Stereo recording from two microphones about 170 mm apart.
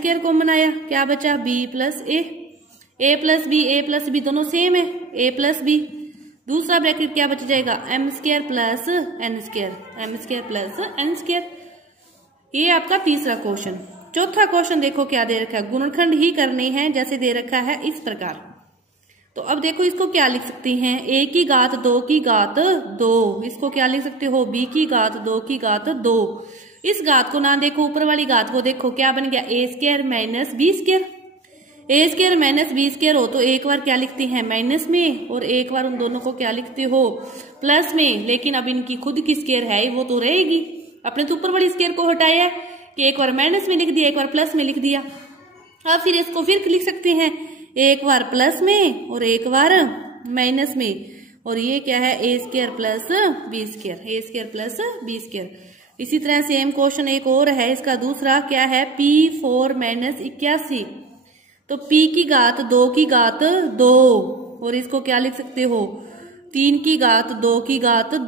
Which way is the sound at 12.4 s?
45° right (ahead or behind).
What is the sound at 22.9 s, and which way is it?
A woman's voice, 45° right (ahead or behind).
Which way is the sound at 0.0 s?
50° right (ahead or behind).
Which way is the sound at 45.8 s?
45° right (ahead or behind).